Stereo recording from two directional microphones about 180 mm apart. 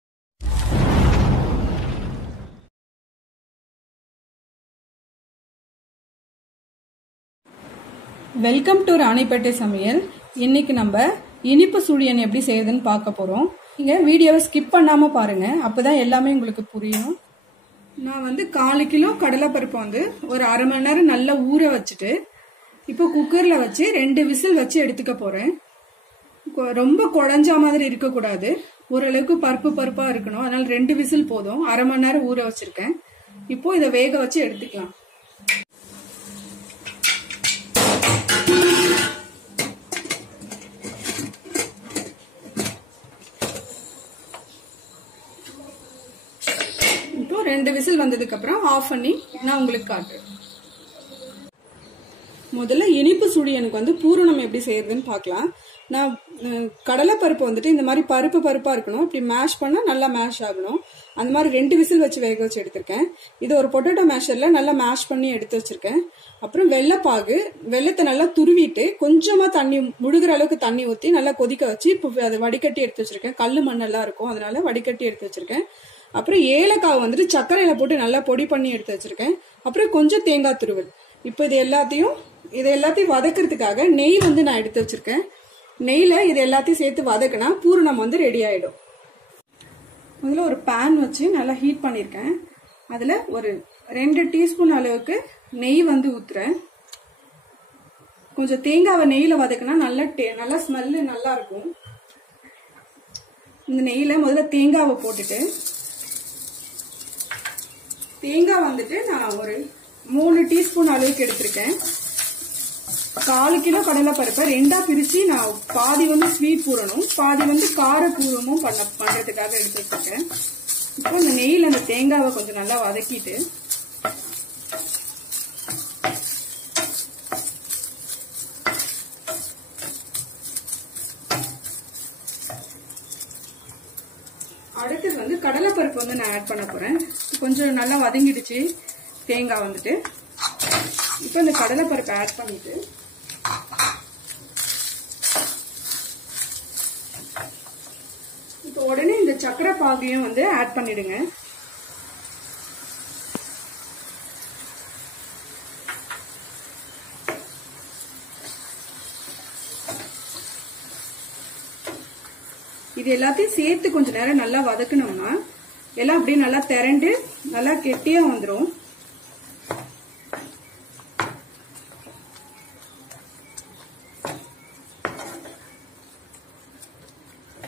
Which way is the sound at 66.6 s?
35° right (ahead or behind).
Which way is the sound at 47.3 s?
45° right (ahead or behind).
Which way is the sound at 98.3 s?
50° right (ahead or behind).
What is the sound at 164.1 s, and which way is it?
A woman's voice, 55° right (ahead or behind).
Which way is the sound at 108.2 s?
70° right (ahead or behind).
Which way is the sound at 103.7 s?
50° right (ahead or behind).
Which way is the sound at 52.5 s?
35° right (ahead or behind).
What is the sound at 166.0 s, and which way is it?
A woman's voice, 55° right (ahead or behind).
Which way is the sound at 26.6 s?
45° right (ahead or behind).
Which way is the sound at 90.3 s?
35° right (ahead or behind).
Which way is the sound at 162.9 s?
55° right (ahead or behind).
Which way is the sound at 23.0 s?
45° right (ahead or behind).